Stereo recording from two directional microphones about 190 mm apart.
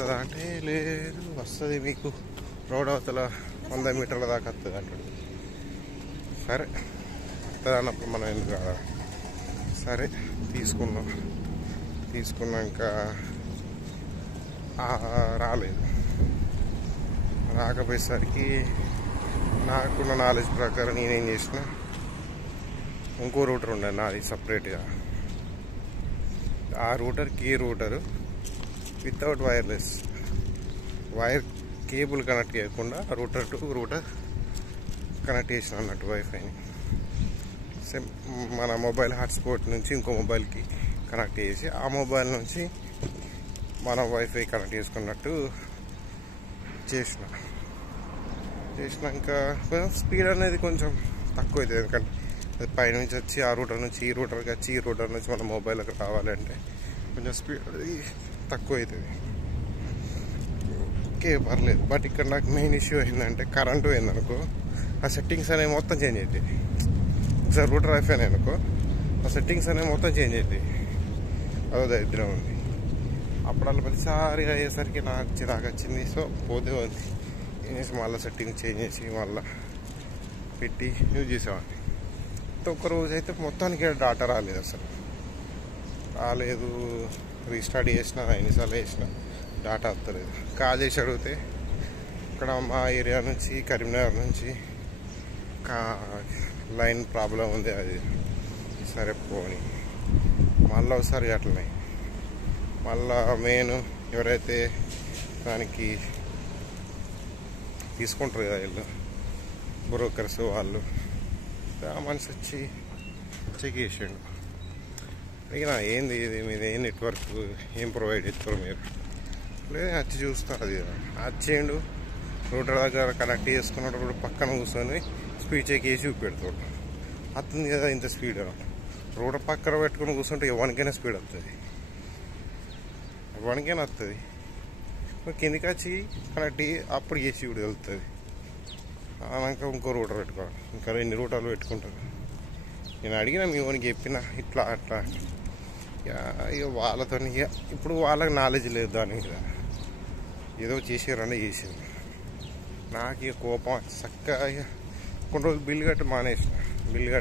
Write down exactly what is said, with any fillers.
అంటే లేదు వస్తుంది మీకు రోడ్ అవతల వంద మీటర్ల దాకా వస్తుంది అంటాడు. సరే వస్తుంది అన్నప్పుడు మనం ఎందుకు కాదా, సరే తీసుకున్నాం. తీసుకున్నాక రాలేదు. రాకపోయేసరికి నాకున్న నాలెడ్జ్ ప్రకారం నేనేం చేసిన, ఇంకో రూటర్ ఉండే నాది సపరేట్గా. ఆ router key router without wireless, wire cable connect చేయకుండా రూటర్ టు రూటర్ కనెక్ట్ చేసిన అన్నట్టు వైఫైని. సేమ్ మన మొబైల్ హాట్స్పాట్ నుంచి ఇంకో మొబైల్కి కనెక్ట్ చేసి ఆ మొబైల్ నుంచి మనం వైఫై కనెక్ట్ చేసుకున్నట్టు చేసిన. చేసినాక కొంచెం స్పీడ్ అనేది కొంచెం తక్కువ అవుతుంది, ఎందుకంటే అది పైనుంచి వచ్చి ఆ రూటర్ నుంచి ఈ రూటర్కి వచ్చి ఈ రూటర్ నుంచి మన మొబైల్కి రావాలంటే కొంచెం స్పీడ్ అనేది తక్కువ అవుతుంది. ఓకే పర్లేదు. బట్ ఇక్కడ నాకు మెయిన్ ఇష్యూ ఏంటంటే కరెంటు పోయిందనుకో ఆ సెట్టింగ్స్ అనేవి మొత్తం చేంజ్ అవుతాయి. ఒకసారి రూటర్ అయిపోయినాయి అనుకో ఆ సెట్టింగ్స్ అనేవి మొత్తం చేంజ్ అవుతాయి. అదో దరిద్రం ఉంది. అప్పుడల్లా ప్రతిసారి అయ్యేసరికి నాకు చిరాకు వచ్చింది. సో పోతే ఉంది ఏం చేసి మళ్ళీ సెట్టింగ్ చేంజ్ చేసి మళ్ళీ పెట్టి యూజ్ చేసేవాడిని. ఒక్క రోజు అయితే మొత్తానికి డాటా రాలేదు, అసలు రాలేదు. రీస్టార్ట్ చేసిన ఎన్నిసార్లు వేసిన డాటా వస్తలేదు. కాల్ చేసి అడిగితే ఇక్కడ మా ఏరియా నుంచి కరీంనగర్ నుంచి కా లైన్ ప్రాబ్లం ఉంది, అది సరే పోని. మళ్ళీ ఒకసారి అట్లనే మళ్ళా మెయిన్ ఎవరైతే దానికి తీసుకుంటారు కదా వీళ్ళు బ్రోకర్స్ వాళ్ళు, ఆ మనిషి వచ్చి చెక్ చేసాడు. అడిగినా ఏంది ఇది మీది ఏం నెట్వర్క్ ఏం ప్రొవైడ్ చేస్తారు మీరు? లేదు వచ్చి చూస్తా. అది వచ్చేయండు రూటర్ దగ్గర కనెక్ట్ చేసుకున్నాడు, కూడా పక్కన కూర్చొని స్పీడ్ చెక్ చేసి చూపెడతాడు. వస్తుంది కదా ఇంత స్పీడ్, రూటర్ పక్కన పెట్టుకుని కూర్చుంటే ఎవరికైనా స్పీడ్ వస్తుంది, ఎవరికైనా వస్తుంది. కిందికి వచ్చి కనెక్ట్ అప్పుడు చేసి కూడా వెళ్తుంది. అలాక ఇంకో రూటర్ పెట్టుకోవాలి, ఇంకా ఎన్ని రూటర్లు పెట్టుకుంటారు. నేను అడిగినా మీ ఓనికి చెప్పిన ఇట్లా అట్లా. ఇక వాళ్ళతో ఇప్పుడు వాళ్ళకి నాలెడ్జ్ లేదు దాని మీద, ఏదో చేసారని చేసింది. నాకు ఇక కోపం చక్కగా కొన్ని రోజులు బిల్లు కట్టి మానేసిన. బిల్లు కట్టి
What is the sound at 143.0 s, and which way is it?
Speech, 20° left (ahead or behind).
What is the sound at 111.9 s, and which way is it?
Speech, 20° left (ahead or behind).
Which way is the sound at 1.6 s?
20° left (ahead or behind).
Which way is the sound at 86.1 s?
15° left (ahead or behind).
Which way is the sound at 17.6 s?
15° left (ahead or behind).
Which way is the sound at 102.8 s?
15° left (ahead or behind).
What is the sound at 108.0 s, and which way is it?
Speech, 15° left (ahead or behind).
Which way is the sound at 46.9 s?
15° left (ahead or behind).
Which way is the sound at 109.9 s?
15° left (ahead or behind).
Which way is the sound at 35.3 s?
15° left (ahead or behind).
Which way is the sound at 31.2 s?
20° left (ahead or behind).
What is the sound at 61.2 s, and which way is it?
Speech, 20° left (ahead or behind).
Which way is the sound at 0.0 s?
10° left (ahead or behind).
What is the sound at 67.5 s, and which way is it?
Speech, 15° left (ahead or behind).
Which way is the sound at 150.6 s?
20° left (ahead or behind).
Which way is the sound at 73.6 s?
10° left (ahead or behind).